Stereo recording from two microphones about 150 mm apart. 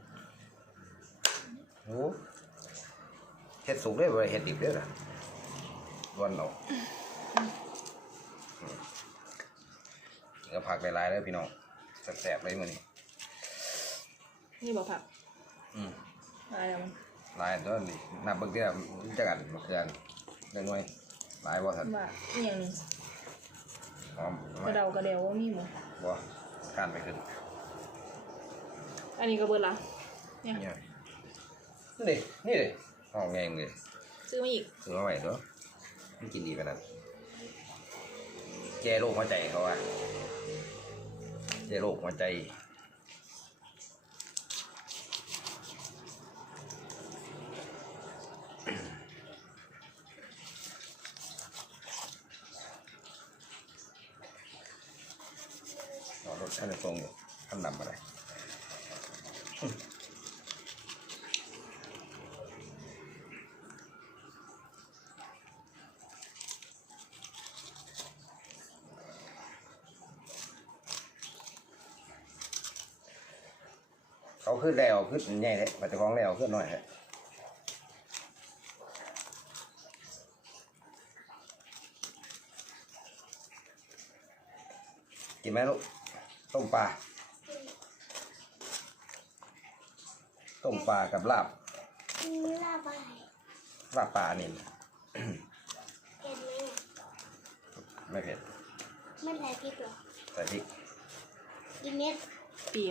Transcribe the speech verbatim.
โอ้เห็ดสุกได้บ่เห็ดดิบได้ล่ะวันเอาก็ผักหลายๆแล้วพี่น้องแสบๆเลยมื้อนี้นี่บ่ผักอืมลายมันลายตัวนี้นับเบิ่งที่จักอันมะเขือได้หน่วยลายบ่ทันว่าอีหยังนี่หอมกระเดากระเดวว่ามีหมูบ่การไปขึ้นอันนี้ก็เบิดละเนี่ยนี่นี่เลยหอมแงงเลยซื้อมาอีกซื้อมาใหม่ตัวมันกินดีขนาดแก้โรคหัวใจเขาว่าแก้โรคหัวใจรถท่านจะตรงอยู่ท่านนำมาได้เขาขึ้นแล้วขึ้นใหญ่เลยปัจจุบันแล้วขึ้นหน่อยเลยกินไหมลูกต้มปลาต้มปลากับลาบลาบอะไรลาบปลานี่เผ็ดไหมไม่เผ็ดไม่ใส่พริกหรอใส่พริกกินเม็ด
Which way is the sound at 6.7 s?
55° right (ahead or behind).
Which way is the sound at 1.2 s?
40° right (ahead or behind).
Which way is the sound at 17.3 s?
5° left (ahead or behind).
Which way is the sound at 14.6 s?
35° right (ahead or behind).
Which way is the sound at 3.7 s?
15° left (ahead or behind).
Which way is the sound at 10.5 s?
10° left (ahead or behind).